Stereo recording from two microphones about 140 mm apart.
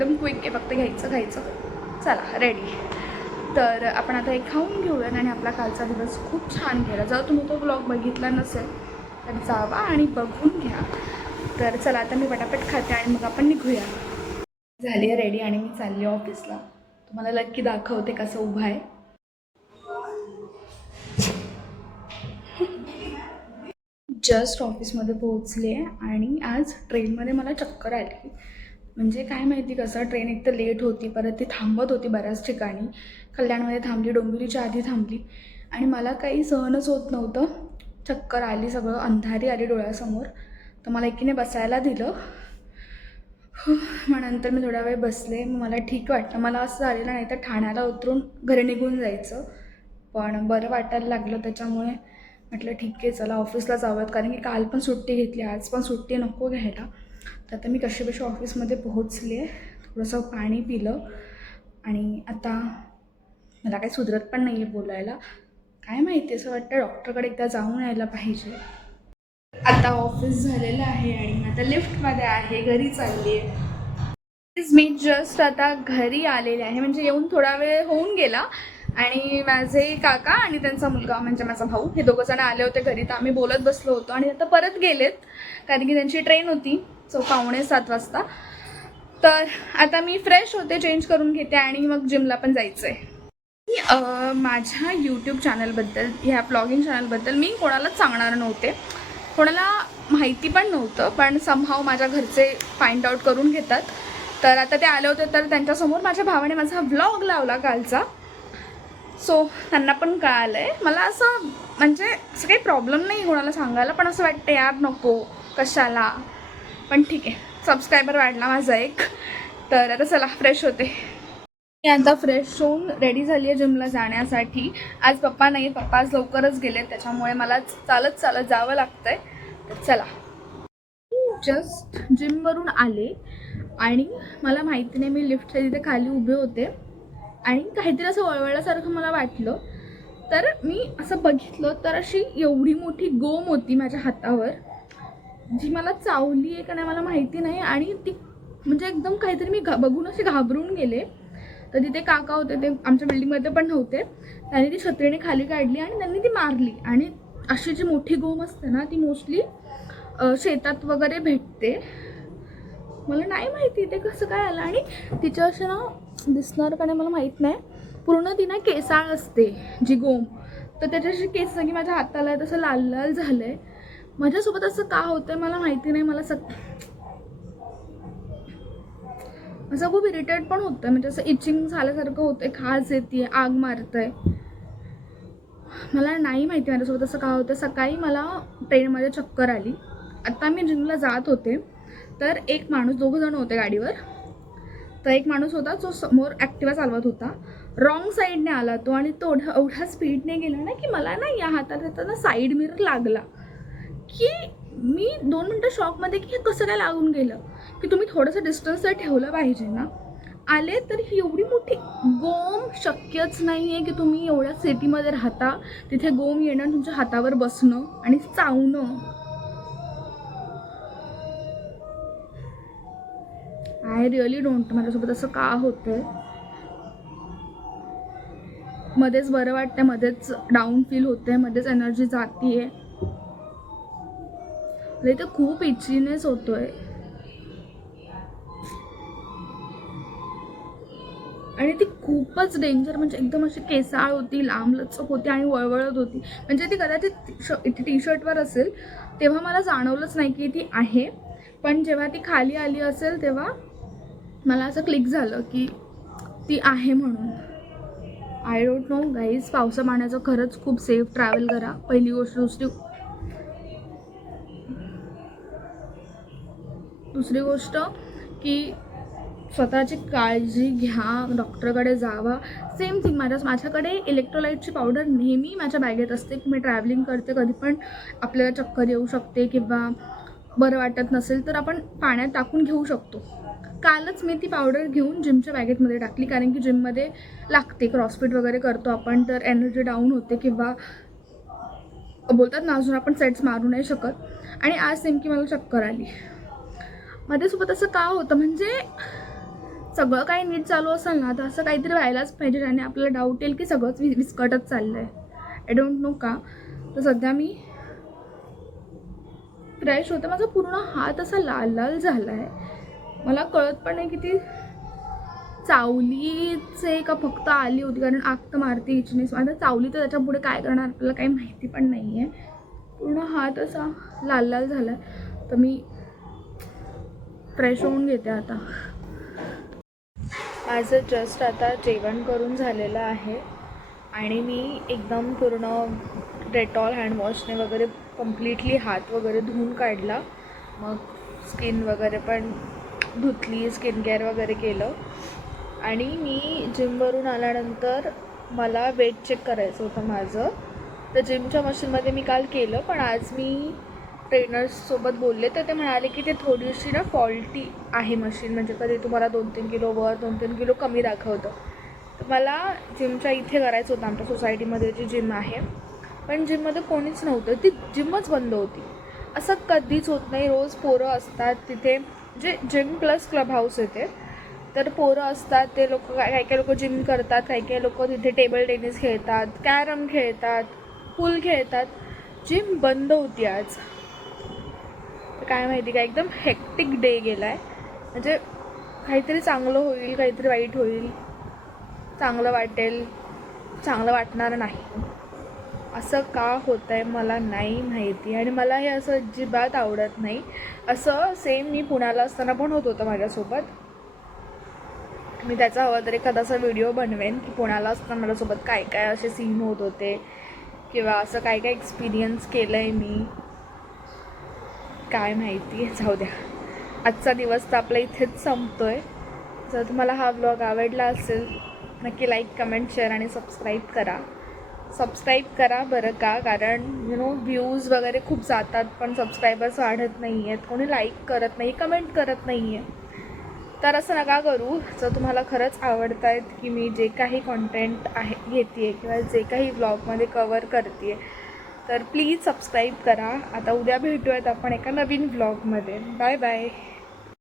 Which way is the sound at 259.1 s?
5° left (ahead or behind).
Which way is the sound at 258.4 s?
5° left (ahead or behind).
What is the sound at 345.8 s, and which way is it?
Speech, 10° left (ahead or behind).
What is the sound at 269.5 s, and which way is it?
A woman's voice, 5° left (ahead or behind).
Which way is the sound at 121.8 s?
Centre (ahead or behind).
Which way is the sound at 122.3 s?
20° left (ahead or behind).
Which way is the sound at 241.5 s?
10° left (ahead or behind).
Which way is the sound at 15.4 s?
10° left (ahead or behind).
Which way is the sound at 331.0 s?
15° left (ahead or behind).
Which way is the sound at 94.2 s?
15° left (ahead or behind).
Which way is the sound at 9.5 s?
5° right (ahead or behind).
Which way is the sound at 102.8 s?
15° left (ahead or behind).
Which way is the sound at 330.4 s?
Centre (ahead or behind).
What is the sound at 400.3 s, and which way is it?
Speech, 15° left (ahead or behind).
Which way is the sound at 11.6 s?
15° right (ahead or behind).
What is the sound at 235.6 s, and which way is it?
A woman's voice, 10° left (ahead or behind).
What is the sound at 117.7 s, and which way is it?
A woman's voice, 15° left (ahead or behind).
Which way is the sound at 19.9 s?
Centre (ahead or behind).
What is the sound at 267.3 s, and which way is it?
A woman's voice, centre (ahead or behind).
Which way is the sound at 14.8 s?
Centre (ahead or behind).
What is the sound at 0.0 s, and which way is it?
A woman's voice, 10° right (ahead or behind).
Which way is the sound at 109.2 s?
15° left (ahead or behind).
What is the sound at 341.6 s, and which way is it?
Speech, 15° left (ahead or behind).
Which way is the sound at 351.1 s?
20° left (ahead or behind).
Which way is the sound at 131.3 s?
Centre (ahead or behind).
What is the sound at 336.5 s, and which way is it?
Speech, 10° left (ahead or behind).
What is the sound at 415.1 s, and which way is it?
Speech, 15° left (ahead or behind).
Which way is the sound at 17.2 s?
10° left (ahead or behind).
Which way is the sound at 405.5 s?
15° left (ahead or behind).